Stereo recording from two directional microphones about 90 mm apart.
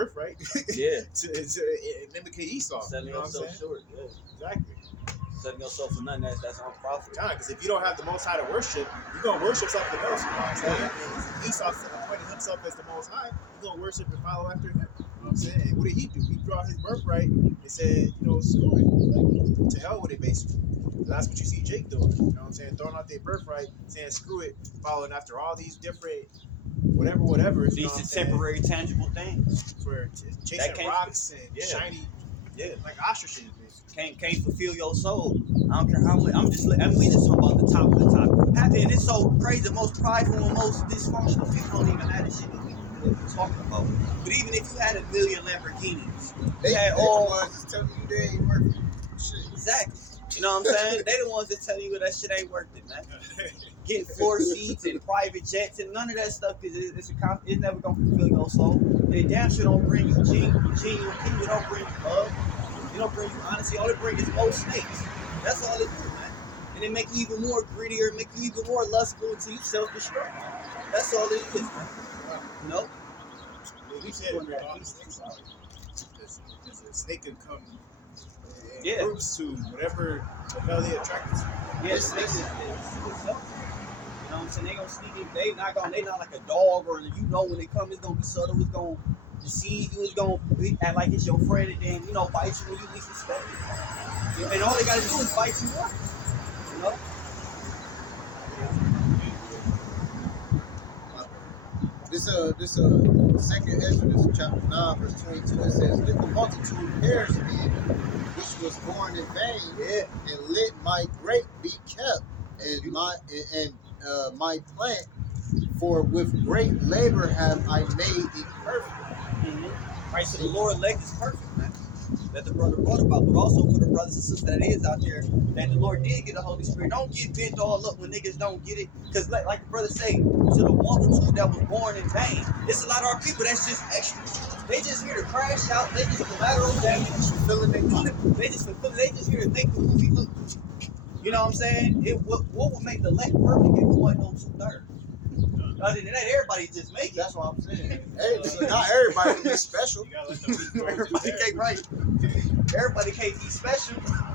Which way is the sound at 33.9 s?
15° right (ahead or behind).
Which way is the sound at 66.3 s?
50° left (ahead or behind).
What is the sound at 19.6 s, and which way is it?
Speech, 40° right (ahead or behind).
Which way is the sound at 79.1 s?
40° right (ahead or behind).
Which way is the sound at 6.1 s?
20° right (ahead or behind).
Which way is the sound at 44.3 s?
30° right (ahead or behind).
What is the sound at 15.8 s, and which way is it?
A man's voice, 45° right (ahead or behind).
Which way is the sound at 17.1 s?
40° right (ahead or behind).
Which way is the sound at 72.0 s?
40° left (ahead or behind).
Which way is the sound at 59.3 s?
25° right (ahead or behind).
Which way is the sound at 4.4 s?
50° right (ahead or behind).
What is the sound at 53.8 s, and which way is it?
A man's voice, 25° right (ahead or behind).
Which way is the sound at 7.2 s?
45° right (ahead or behind).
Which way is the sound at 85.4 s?
25° right (ahead or behind).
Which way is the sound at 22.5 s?
50° right (ahead or behind).